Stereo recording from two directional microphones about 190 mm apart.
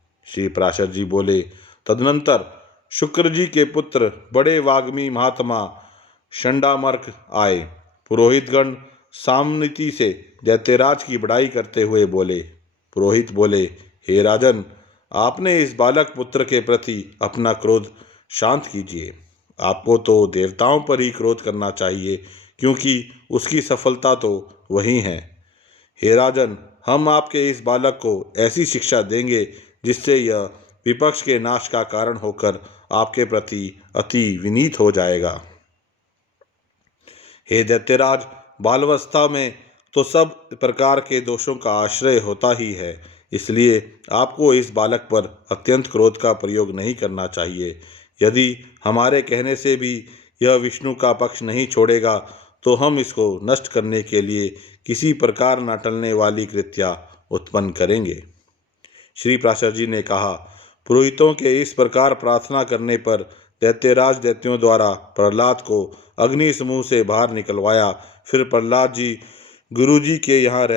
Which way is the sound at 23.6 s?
30° left (ahead or behind).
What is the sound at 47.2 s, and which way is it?
A man's voice, 30° left (ahead or behind).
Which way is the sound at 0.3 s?
25° left (ahead or behind).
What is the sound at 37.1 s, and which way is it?
A man's voice, 30° left (ahead or behind).